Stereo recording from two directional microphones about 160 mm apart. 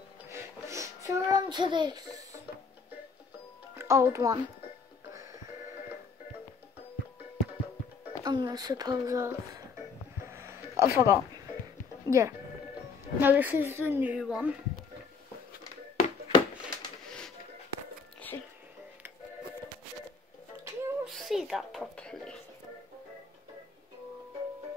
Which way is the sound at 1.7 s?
30° right (ahead or behind).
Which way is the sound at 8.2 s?
25° right (ahead or behind).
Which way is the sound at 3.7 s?
15° right (ahead or behind).